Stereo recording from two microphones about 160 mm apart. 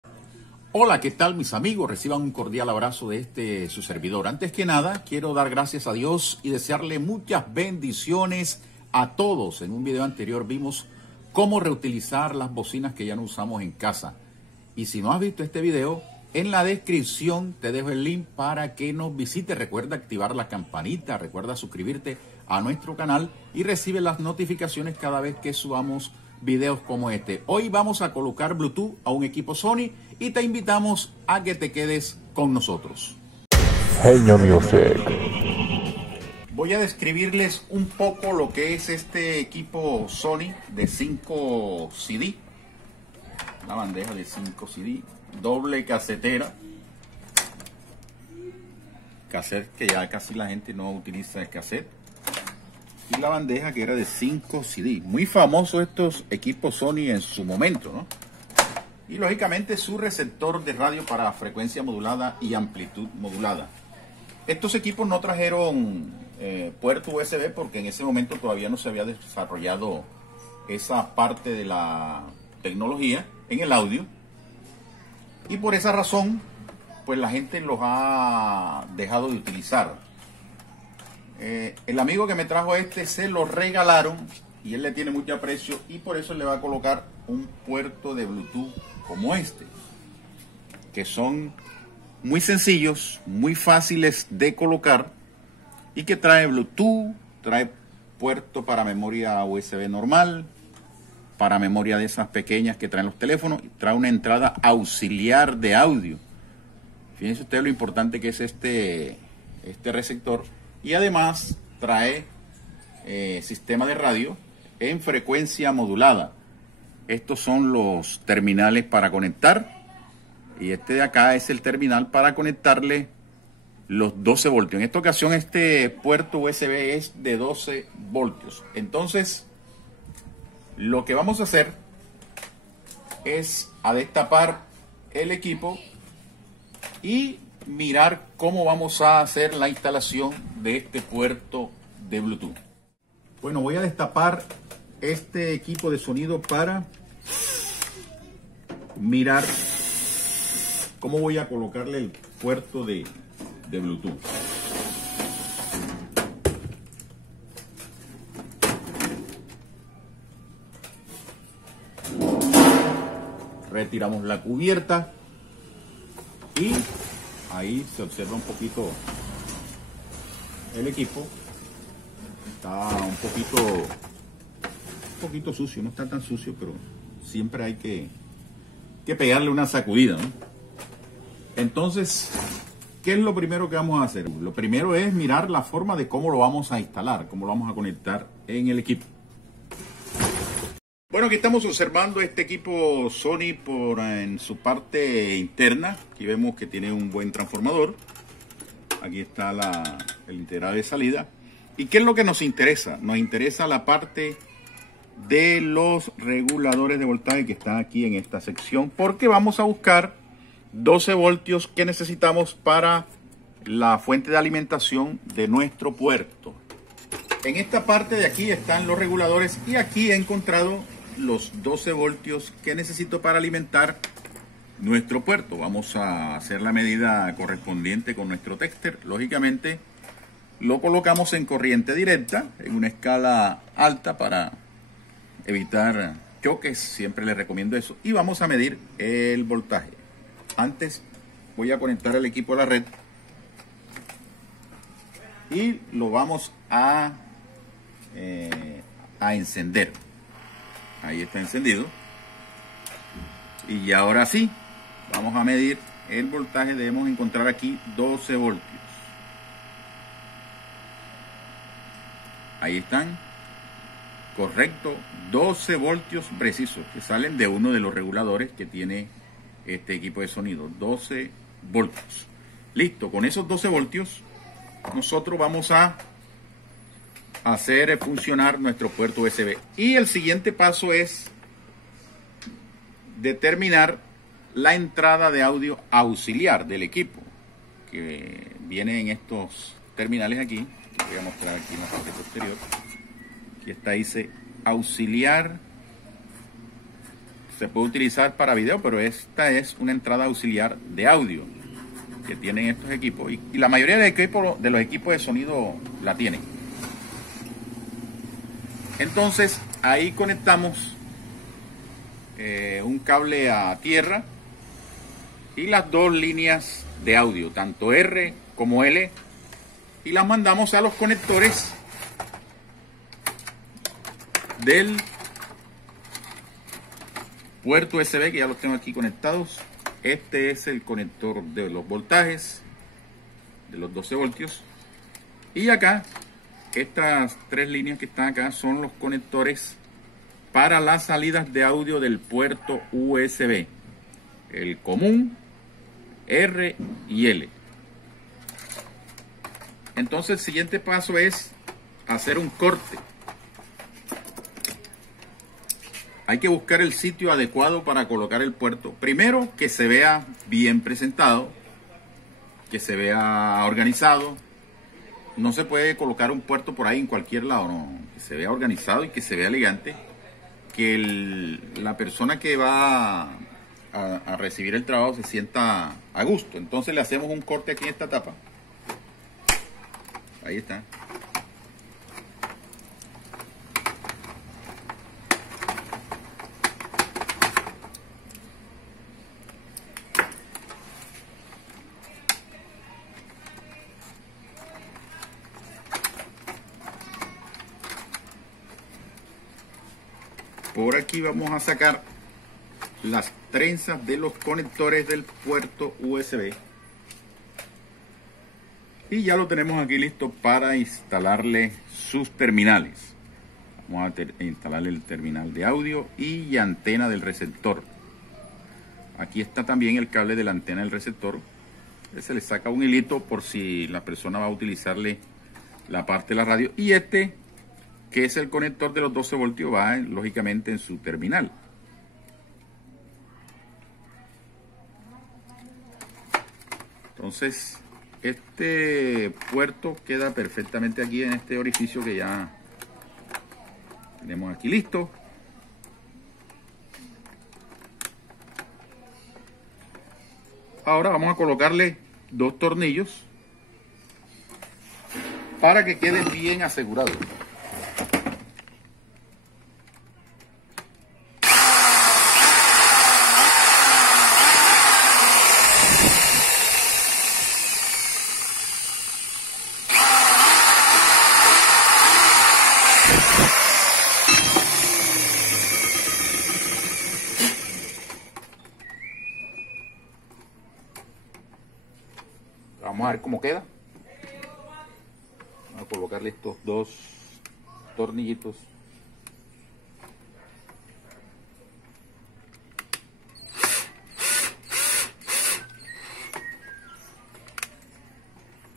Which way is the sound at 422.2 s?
80° left.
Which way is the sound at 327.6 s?
80° left.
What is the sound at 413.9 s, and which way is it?
Speech, 85° left.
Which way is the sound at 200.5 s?
55° left (ahead or behind).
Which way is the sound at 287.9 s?
90° left.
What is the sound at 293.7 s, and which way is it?
Speech, 90° left.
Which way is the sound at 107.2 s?
65° right (ahead or behind).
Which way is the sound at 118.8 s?
80° right.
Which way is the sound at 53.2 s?
40° right (ahead or behind).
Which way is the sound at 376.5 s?
70° left (ahead or behind).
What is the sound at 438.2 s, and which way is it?
Speech, 90° left.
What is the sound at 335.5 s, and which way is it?
A man's voice, 90° left.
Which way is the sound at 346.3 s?
90° left.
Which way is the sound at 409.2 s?
90° left.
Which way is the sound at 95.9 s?
65° right (ahead or behind).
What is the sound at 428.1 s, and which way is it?
Speech, 90° left.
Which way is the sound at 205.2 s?
55° left (ahead or behind).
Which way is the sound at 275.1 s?
90° left.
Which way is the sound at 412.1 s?
80° left.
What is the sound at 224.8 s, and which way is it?
Speech, 90° left.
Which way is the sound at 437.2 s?
70° left (ahead or behind).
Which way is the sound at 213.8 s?
5° left (ahead or behind).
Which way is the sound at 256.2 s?
80° left.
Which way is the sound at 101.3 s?
75° right (ahead or behind).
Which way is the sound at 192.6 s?
90° left.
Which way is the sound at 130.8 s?
45° right (ahead or behind).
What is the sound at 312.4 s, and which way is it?
Speech, 90° left.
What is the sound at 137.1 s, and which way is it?
Speech, 40° right (ahead or behind).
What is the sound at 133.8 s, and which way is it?
Speech, 40° right (ahead or behind).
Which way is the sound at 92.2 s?
70° right (ahead or behind).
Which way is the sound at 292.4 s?
90° left.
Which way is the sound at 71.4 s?
35° right (ahead or behind).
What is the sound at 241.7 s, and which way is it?
Speech, 90° left.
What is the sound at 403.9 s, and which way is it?
Speech, 90° left.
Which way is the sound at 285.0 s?
90° left.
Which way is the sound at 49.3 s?
55° right (ahead or behind).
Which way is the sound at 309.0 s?
90° left.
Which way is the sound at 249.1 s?
70° left (ahead or behind).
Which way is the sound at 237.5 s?
75° left (ahead or behind).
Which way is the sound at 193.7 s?
55° left (ahead or behind).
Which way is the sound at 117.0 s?
65° right (ahead or behind).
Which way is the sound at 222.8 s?
75° left (ahead or behind).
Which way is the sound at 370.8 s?
90° left.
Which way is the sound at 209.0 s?
20° left (ahead or behind).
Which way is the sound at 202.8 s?
50° left (ahead or behind).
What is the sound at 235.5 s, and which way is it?
Speech, 80° left.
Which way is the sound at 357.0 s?
90° left.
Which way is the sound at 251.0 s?
80° left.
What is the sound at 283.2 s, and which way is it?
Speech, 90° left.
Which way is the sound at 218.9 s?
90° left.